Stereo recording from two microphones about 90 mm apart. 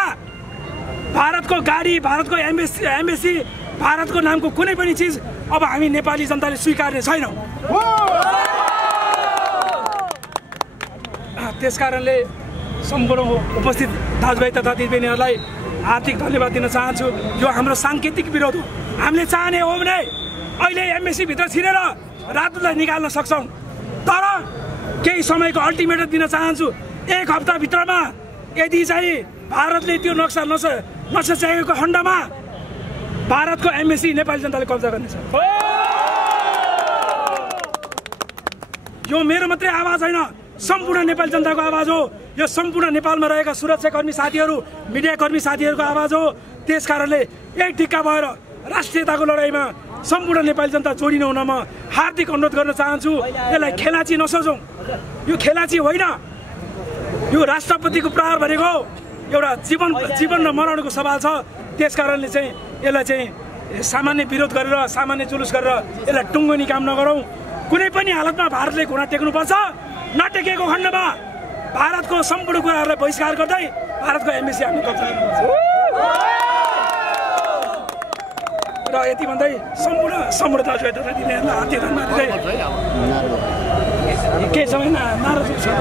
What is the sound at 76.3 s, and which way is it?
Crowd, 25° right (ahead or behind).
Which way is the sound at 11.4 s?
Centre (ahead or behind).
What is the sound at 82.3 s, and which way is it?
A man's voice, 15° right (ahead or behind).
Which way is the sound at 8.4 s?
30° right (ahead or behind).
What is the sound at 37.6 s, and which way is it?
Run, 30° right (ahead or behind).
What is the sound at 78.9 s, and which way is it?
A man's voice, centre (ahead or behind).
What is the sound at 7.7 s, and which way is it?
Speech, 15° left (ahead or behind).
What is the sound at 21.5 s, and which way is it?
A man's voice, 5° left (ahead or behind).